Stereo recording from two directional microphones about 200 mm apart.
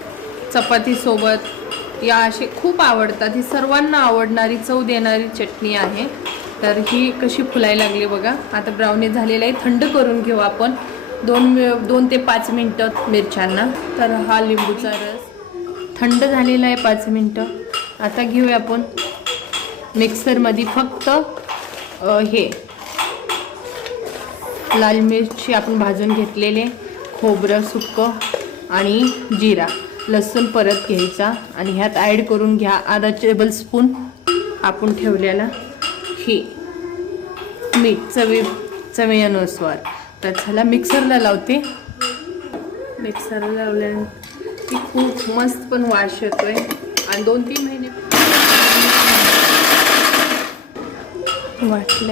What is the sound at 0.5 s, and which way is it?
Speech, 50° left (ahead or behind).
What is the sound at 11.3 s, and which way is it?
Speech, 45° left (ahead or behind).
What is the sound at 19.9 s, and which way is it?
Speech, 45° left (ahead or behind).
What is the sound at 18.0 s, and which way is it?
Speech, 45° left (ahead or behind).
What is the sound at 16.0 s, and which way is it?
Speech, 45° left (ahead or behind).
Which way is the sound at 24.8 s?
45° left (ahead or behind).